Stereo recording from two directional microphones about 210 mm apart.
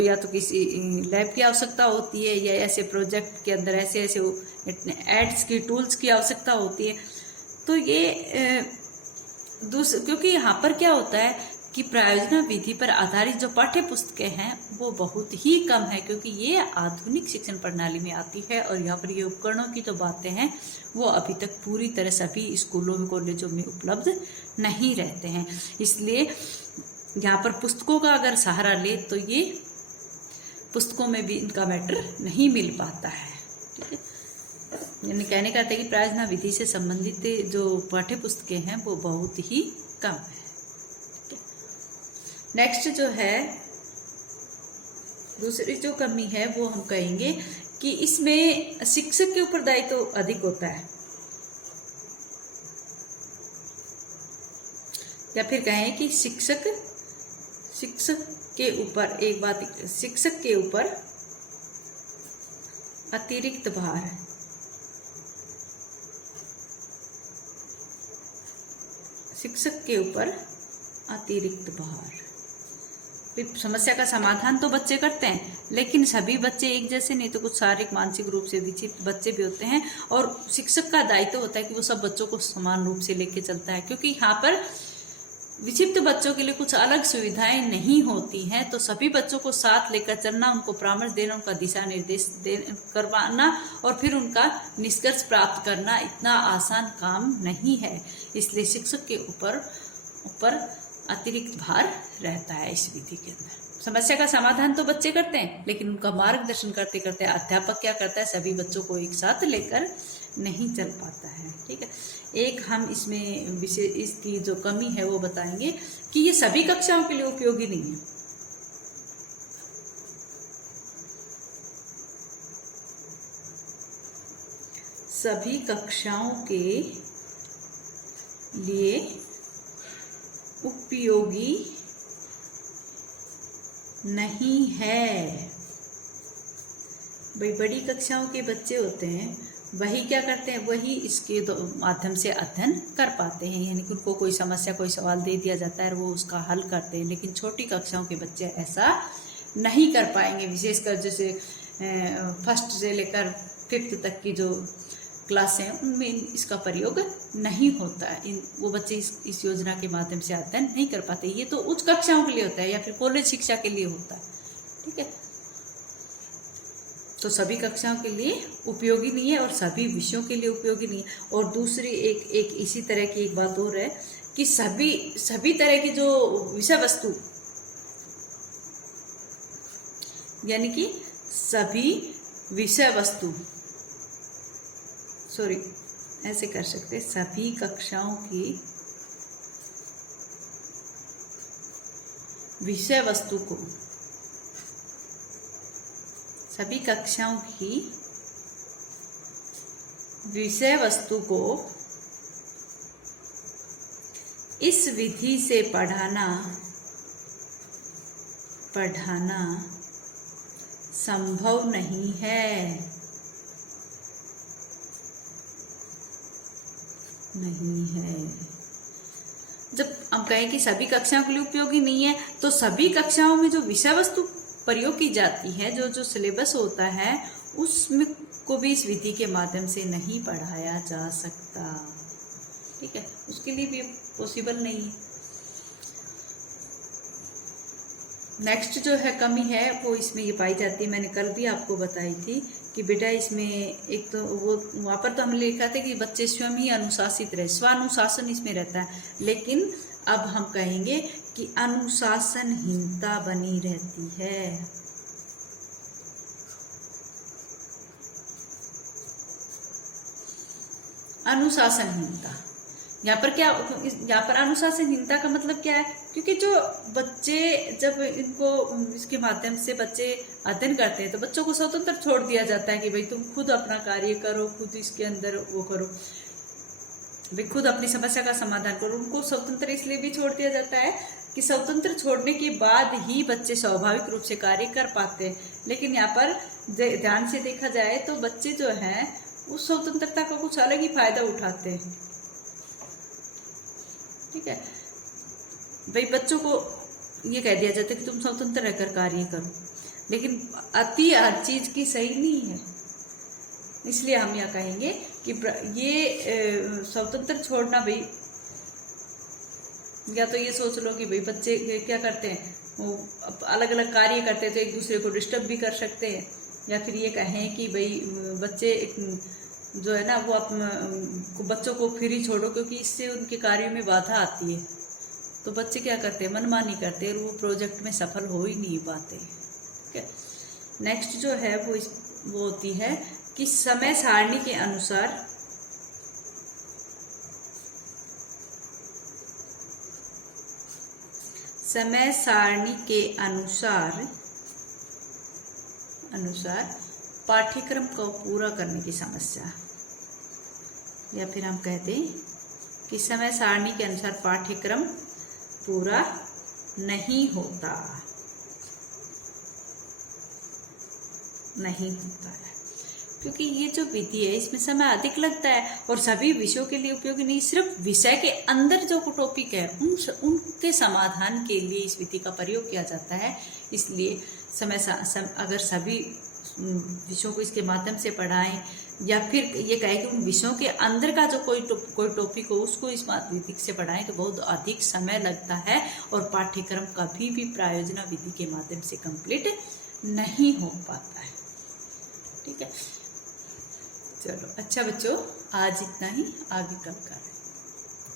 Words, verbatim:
या तो किसी लैब की आवश्यकता होती है या ऐसे प्रोजेक्ट के अंदर ऐसे ऐसे एड्स की टूल्स की आवश्यकता होती है। तो ये दूसरे, क्योंकि यहाँ पर क्या होता है कि प्रायोजना विधि पर आधारित जो पाठ्य पुस्तकें हैं वो बहुत ही कम है, क्योंकि ये आधुनिक शिक्षण प्रणाली में आती है और यहाँ पर ये उपकरणों की जो बातें हैं वो अभी तक पूरी तरह सभी स्कूलों में कॉलेजों में उपलब्ध नहीं रहते हैं। इसलिए यहाँ पर पुस्तकों का अगर सहारा ले तो ये पुस्तकों में भी इनका मैटर नहीं मिल पाता है। ठीक है, यानी कहने का अर्थ है कि प्रायोजना विधि से संबंधित जो पाठ्य पुस्तकें हैं वो बहुत ही कम है। नेक्स्ट जो है दूसरी जो कमी है वो हम कहेंगे कि इसमें शिक्षक के ऊपर दायित्व तो अधिक होता है, या फिर कहें कि शिक्षक शिक्षक के ऊपर एक बात शिक्षक के ऊपर अतिरिक्त भार है। शिक्षक के ऊपर अतिरिक्त भार। फिर समस्या का समाधान तो बच्चे करते हैं, लेकिन सभी बच्चे एक जैसे नहीं, तो कुछ शारीरिक मानसिक रूप से विक्षिप्त बच्चे भी होते हैं और शिक्षक का दायित्व होता है कि वो सब बच्चों को समान रूप से लेके चलता है। क्योंकि यहाँ पर विक्षिप्त बच्चों के लिए कुछ अलग सुविधाएं नहीं होती हैं, तो सभी बच्चों को साथ लेकर चलना, उनको परामर्श देना, उनका दिशा निर्देश दे करवाना और फिर उनका निष्कर्ष प्राप्त करना इतना आसान काम नहीं है। इसलिए शिक्षक के ऊपर ऊपर अतिरिक्त भार रहता है इस विधि के अंदर। समस्या का समाधान तो बच्चे करते हैं, लेकिन उनका मार्गदर्शन करते करते अध्यापक क्या करता है, सभी बच्चों को एक साथ लेकर नहीं चल पाता है। ठीक है, एक हम इसमें विशेष इसकी जो कमी है वो बताएंगे कि ये सभी कक्षाओं के लिए उपयोगी नहीं है। सभी कक्षाओं के लिए उपयोगी नहीं है। भाई बड़ी कक्षाओं के बच्चे होते हैं, वही क्या करते हैं, वही इसके माध्यम से अध्ययन कर पाते हैं, यानी कि उनको कोई समस्या कोई सवाल दे दिया जाता है वो उसका हल करते हैं। लेकिन छोटी कक्षाओं के बच्चे ऐसा नहीं कर पाएंगे, विशेषकर जैसे फर्स्ट से लेकर फिफ्थ तक की जो क्लासें हैं उनमें इसका प्रयोग नहीं होता है। इन वो बच्चे इस, इस योजना के माध्यम से अध्ययन नहीं कर पाते। ये तो उच्च कक्षाओं के लिए होता है या फिर कॉलेज शिक्षा के लिए होता है। ठीक है, तो सभी कक्षाओं के लिए उपयोगी नहीं है और सभी विषयों के लिए उपयोगी नहीं है। और दूसरी एक एक इसी तरह की एक बात और है कि सभी सभी तरह की जो विषय वस्तु, यानी कि सभी विषय वस्तु सॉरी ऐसे कर सकते, सभी कक्षाओं की विषय वस्तु को सभी कक्षाओं की विषय वस्तु को इस विधि से पढ़ाना पढ़ाना संभव नहीं है नहीं है जब हम कहें कि सभी कक्षाओं के लिए उपयोगी नहीं है, तो सभी कक्षाओं में जो विषय वस्तु प्रयोग की जाती है, जो जो सिलेबस होता है, उसमें को भी इस विधि के माध्यम से नहीं पढ़ाया जा सकता। ठीक है, उसके लिए भी पॉसिबल नहीं है। नेक्स्ट जो है कमी है वो इसमें ये पाई जाती है, मैंने कल भी आपको बताई थी कि बेटा इसमें एक तो वो वहाँ पर तो हमने लिखा था कि बच्चे स्वयं ही अनुशासित रहे, स्वानुशासन इसमें रहता है, लेकिन अब हम कहेंगे कि अनुशासनहीनता बनी रहती है। अनुशासनहीनता यहाँ पर क्या, यहाँ पर अनुशासनहीनता का मतलब क्या है, क्योंकि जो बच्चे जब इनको इसके माध्यम से बच्चे अध्ययन करते हैं तो बच्चों को स्वतंत्र छोड़ दिया जाता है कि भाई तुम खुद अपना कार्य करो, खुद इसके अंदर वो करो, भाई खुद अपनी समस्या का समाधान करो। उनको स्वतंत्र इसलिए भी छोड़ दिया जाता है कि स्वतंत्र छोड़ने के बाद ही बच्चे स्वाभाविक रूप से कार्य कर पाते हैं। लेकिन यहाँ पर ध्यान से देखा जाए तो बच्चे जो हैं उस स्वतंत्रता का कुछ अलग ही फायदा उठाते हैं। ठीक है भाई, बच्चों को ये कह दिया जाता है कि तुम स्वतंत्र रहकर कार्य करो, लेकिन अति हर चीज की सही नहीं है। इसलिए हम यह कहेंगे कि ये स्वतंत्र छोड़ना, भाई या तो ये सोच लो कि भाई बच्चे क्या करते हैं, वो अलग अलग कार्य करते हैं तो एक दूसरे को डिस्टर्ब भी कर सकते हैं, या फिर ये कहें कि भाई बच्चे जो है ना वो अपना बच्चों को फ्री छोड़ो क्योंकि इससे उनके कार्यों में बाधा आती है, तो बच्चे क्या करते हैं, मनमानी करते हैं और वो प्रोजेक्ट में सफल हो ही नहीं पाते। ठीक है, नेक्स्ट जो है वो वो होती है कि समय सारणी के अनुसार समय सारणी के अनुसार अनुसार पाठ्यक्रम को पूरा करने की समस्या, या फिर हम कहते हैं कि समय सारणी के अनुसार पाठ्यक्रम पूरा नहीं होता नहीं होता है, क्योंकि ये जो विधि है इसमें समय अधिक लगता है और सभी विषयों के लिए उपयोगी नहीं, सिर्फ विषय के अंदर जो टॉपिक है उन उनके समाधान के लिए इस विधि का प्रयोग किया जाता है। इसलिए समय सम, अगर सभी विषयों को इसके माध्यम से पढ़ाएं, या फिर ये कहे कि उन विषयों के अंदर का जो कोई टो, कोई टॉपिक हो उसको इस विधि से पढ़ाएं, तो बहुत अधिक समय लगता है और पाठ्यक्रम कभी भी प्रायोजना विधि के माध्यम से कंप्लीट नहीं हो पाता है। ठीक है, चलो अच्छा बच्चों, आज इतना ही, आगे कल करें।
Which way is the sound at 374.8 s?
55° right (ahead or behind).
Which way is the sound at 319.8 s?
55° right (ahead or behind).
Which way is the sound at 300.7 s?
55° right (ahead or behind).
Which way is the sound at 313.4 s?
50° right (ahead or behind).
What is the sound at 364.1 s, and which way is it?
Speech, 55° right (ahead or behind).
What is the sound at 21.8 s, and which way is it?
A woman's voice, 55° right (ahead or behind).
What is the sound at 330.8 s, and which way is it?
A woman's voice, 55° right (ahead or behind).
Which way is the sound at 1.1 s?
55° right (ahead or behind).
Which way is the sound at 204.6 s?
50° right (ahead or behind).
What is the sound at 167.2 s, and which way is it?
A woman's voice, 50° right (ahead or behind).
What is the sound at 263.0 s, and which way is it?
A woman's voice, 50° right (ahead or behind).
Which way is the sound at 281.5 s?
50° right (ahead or behind).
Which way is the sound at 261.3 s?
55° right (ahead or behind).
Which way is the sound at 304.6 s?
55° right (ahead or behind).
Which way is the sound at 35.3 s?
50° right (ahead or behind).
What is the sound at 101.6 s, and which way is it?
A woman's voice, 55° right (ahead or behind).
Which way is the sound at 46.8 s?
50° right (ahead or behind).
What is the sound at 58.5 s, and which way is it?
A woman's voice, 50° right (ahead or behind).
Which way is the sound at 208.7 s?
50° right (ahead or behind).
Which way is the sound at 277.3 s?
55° right (ahead or behind).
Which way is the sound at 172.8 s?
50° right (ahead or behind).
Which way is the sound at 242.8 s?
50° right (ahead or behind).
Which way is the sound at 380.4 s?
60° right (ahead or behind).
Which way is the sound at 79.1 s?
55° right (ahead or behind).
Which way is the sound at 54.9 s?
50° right (ahead or behind).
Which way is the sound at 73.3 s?
50° right (ahead or behind).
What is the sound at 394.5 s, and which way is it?
Speech, 50° right (ahead or behind).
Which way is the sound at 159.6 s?
55° right (ahead or behind).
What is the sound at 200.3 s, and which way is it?
A woman's voice, 55° right (ahead or behind).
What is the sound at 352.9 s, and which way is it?
Speech, 55° right (ahead or behind).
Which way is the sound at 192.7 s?
50° right (ahead or behind).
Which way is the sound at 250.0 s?
55° right (ahead or behind).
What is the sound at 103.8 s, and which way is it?
A woman's voice, 50° right (ahead or behind).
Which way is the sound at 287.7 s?
55° right (ahead or behind).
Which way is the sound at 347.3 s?
55° right (ahead or behind).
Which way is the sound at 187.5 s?
50° right (ahead or behind).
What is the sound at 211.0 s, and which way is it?
Speech, 50° right (ahead or behind).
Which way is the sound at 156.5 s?
50° right (ahead or behind).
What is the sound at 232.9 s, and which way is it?
Cricket, 50° right (ahead or behind).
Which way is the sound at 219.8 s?
55° right (ahead or behind).